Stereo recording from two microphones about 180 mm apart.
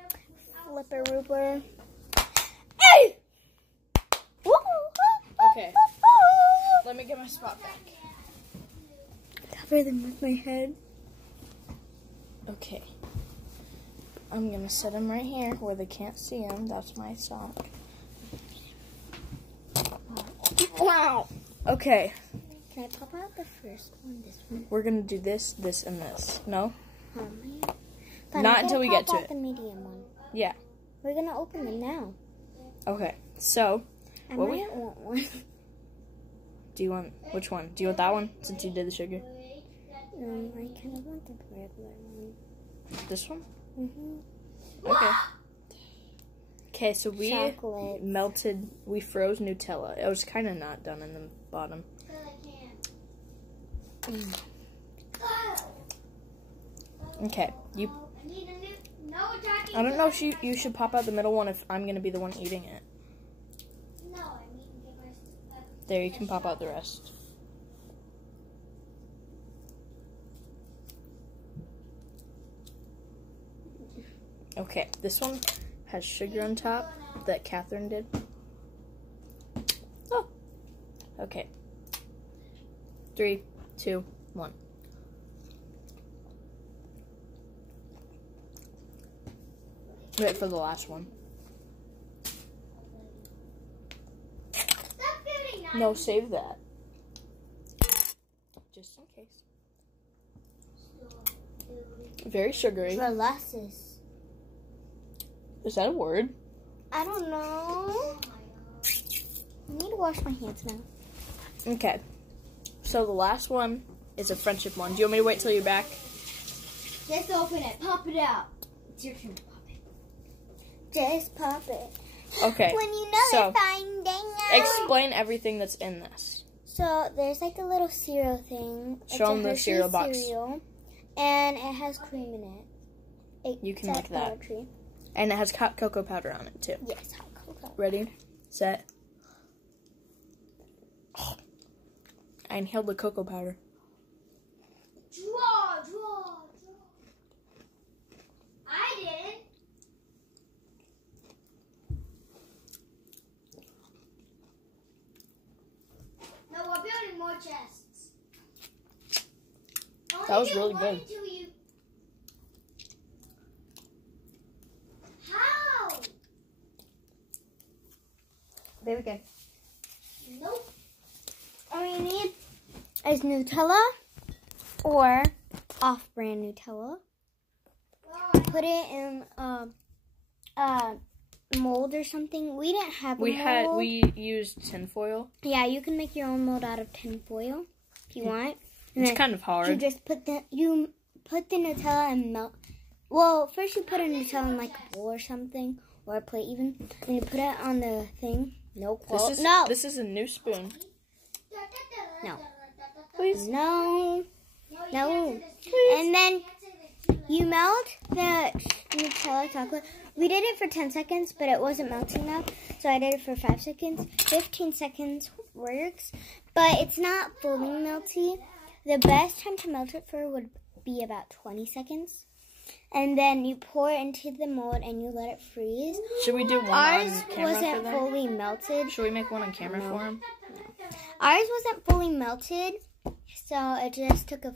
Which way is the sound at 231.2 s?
5° right (ahead or behind).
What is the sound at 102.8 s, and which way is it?
A woman's voice, centre (ahead or behind).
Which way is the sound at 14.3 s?
20° right (ahead or behind).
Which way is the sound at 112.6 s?
15° right (ahead or behind).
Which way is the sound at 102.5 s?
10° right (ahead or behind).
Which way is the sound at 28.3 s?
10° right (ahead or behind).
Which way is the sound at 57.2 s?
35° left (ahead or behind).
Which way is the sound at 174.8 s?
5° left (ahead or behind).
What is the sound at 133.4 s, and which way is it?
A woman's voice, 10° right (ahead or behind).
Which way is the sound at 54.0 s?
20° left (ahead or behind).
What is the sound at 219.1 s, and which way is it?
A woman's voice, 5° right (ahead or behind).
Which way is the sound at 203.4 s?
5° right (ahead or behind).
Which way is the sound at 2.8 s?
10° right (ahead or behind).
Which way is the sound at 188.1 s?
5° right (ahead or behind).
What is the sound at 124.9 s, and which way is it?
A woman's voice, 10° right (ahead or behind).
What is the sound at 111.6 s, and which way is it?
Speech, 15° right (ahead or behind).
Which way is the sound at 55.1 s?
15° right (ahead or behind).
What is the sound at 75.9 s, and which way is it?
A woman's voice, 15° right (ahead or behind).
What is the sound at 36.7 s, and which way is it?
Speech, 15° right (ahead or behind).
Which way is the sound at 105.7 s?
35° left (ahead or behind).